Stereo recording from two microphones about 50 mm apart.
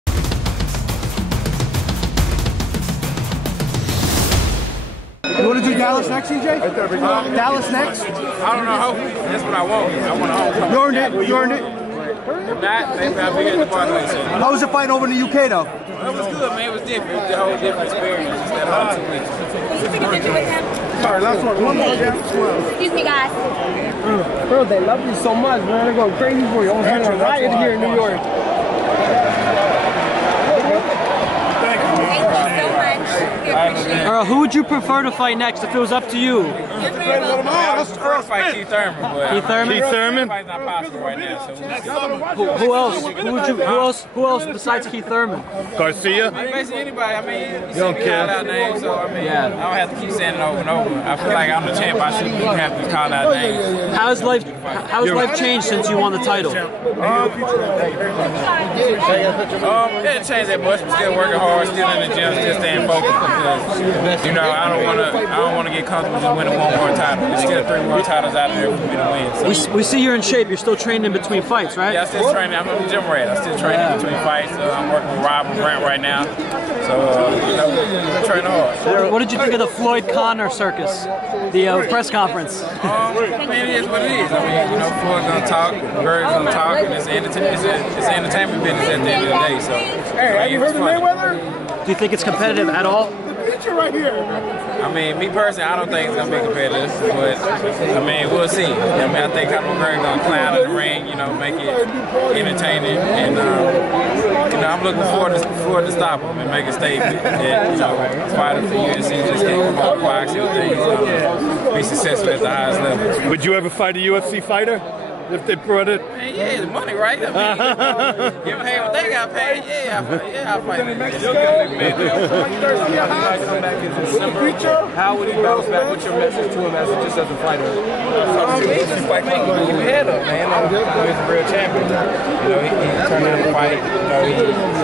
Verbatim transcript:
You want to do Dallas next, C J? Uh, Dallas next? I don't know. That's what I want. I want a home. You earned it. You earned it. If not, maybe I'll be at the Broadway. How was the fight over in the U K, though? Well, it was good, man. It was different. It was a whole different experience instead of two weeks. Can you take a picture with him? Sorry, last one. One more, yeah. Excuse me, guys. Bro, they love you so much, man. They're going crazy for you. Almost having a riot here in New York. Thank you, man. Thank you so much. We appreciate it. Earl, who would you prefer to fight next if it was up to you? You're very welcome. I was first fight Keith Thurman, but Keith Thurman. Keith Thurman. Not possible right now. So who, who else? Who would you? Who else? Who else besides Keith Thurman? Garcia. Basically anybody. I mean, you don't care. Call out names, so I mean, yeah. I don't have to keep saying it over and over. I feel like I'm the champ. I shouldn't even have to call out names. How's life? How's life changed since you won the title? Um, it didn't change that much. I'm still working hard, still in the gym, still staying focused because you know I don't want to. I don't want to get comfortable just winning one more title. There's still three more titles out there for me to win. So. We, we see you're in shape. You're still training in between fights, right? Yeah, I'm still training. I'm in the gym rat. I'm still training in between fights. So I'm working with Rob and Grant right now. So uh, you know, I'm training hard. What, what did you think of the Floyd Conner circus, the uh, press conference? Um, I mean, it is what it is. I mean, you know, Floyd's gonna talk, Bird's gonna talk, and it's an it's entertainment business at the end of the day. So, hey, have you heard of Mayweather? Do you think it's competitive at all? Right here. I mean, me personally, I don't think it's gonna be competitive, but I mean, we'll see. I mean, I think Conor McGregor's gonna climb in the ring, you know, make it entertaining, and um, you know, I'm looking forward to forward to stop him and make a statement that you know, fighters for U F C just can't come out boxing things, um, be successful at the highest level. Would you ever fight a U F C fighter? If they brought it? Man, yeah, the money, right? I mean, you know, give them what they got paid. Yeah, I fight. Yeah, I fight. Come back in December. How would he bounce back? What's your message to him as just as a fighter? Um, he's just like me. Keep your head up, man. He's a real champion. You know, he, he turned in the fight. You know, he.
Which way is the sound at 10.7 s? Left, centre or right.
Left.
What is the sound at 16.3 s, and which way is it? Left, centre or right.
Speech, centre.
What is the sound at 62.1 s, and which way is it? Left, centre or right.
Speech, centre.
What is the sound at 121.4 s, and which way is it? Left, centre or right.
Snicker, left.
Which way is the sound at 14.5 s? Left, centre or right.
Left.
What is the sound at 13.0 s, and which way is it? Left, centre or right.
A man's voice, left.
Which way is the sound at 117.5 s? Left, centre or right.
Left.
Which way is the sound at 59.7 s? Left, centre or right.
Centre.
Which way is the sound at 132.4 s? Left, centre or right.
Centre.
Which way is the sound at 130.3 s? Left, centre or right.
Left.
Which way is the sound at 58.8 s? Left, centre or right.
Right.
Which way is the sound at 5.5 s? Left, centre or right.
Left.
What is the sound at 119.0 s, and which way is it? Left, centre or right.
Speech, centre.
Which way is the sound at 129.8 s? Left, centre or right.
Centre.